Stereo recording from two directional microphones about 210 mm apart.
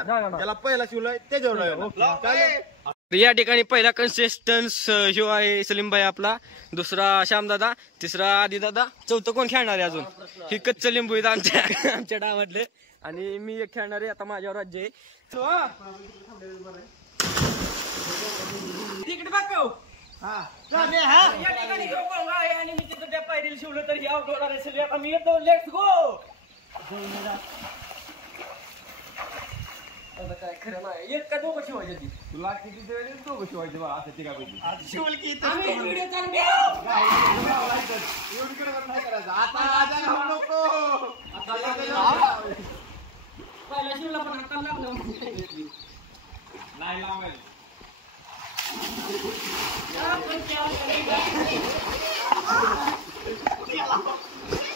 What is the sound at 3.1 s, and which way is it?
Speech, 5° right (ahead or behind).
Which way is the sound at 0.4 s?
15° right (ahead or behind).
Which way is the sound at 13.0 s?
10° right (ahead or behind).